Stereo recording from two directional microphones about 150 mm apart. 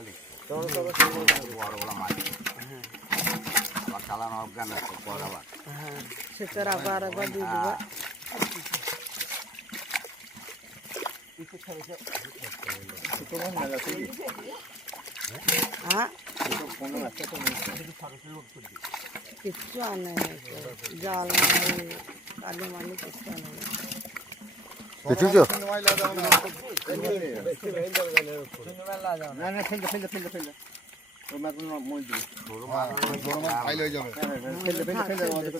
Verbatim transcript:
বড়গুলো মাছ আবার চালানো অজ্ঞান আছে পর আবার সেটার আবার আবার দিয়ে দেবো কিচ্ছু আনে জাল কালে মানে কিচ্ছু আনে না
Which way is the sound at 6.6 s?
25° right (ahead or behind).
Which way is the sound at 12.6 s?
Centre (ahead or behind).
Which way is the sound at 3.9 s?
5° left (ahead or behind).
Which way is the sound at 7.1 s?
5° left (ahead or behind).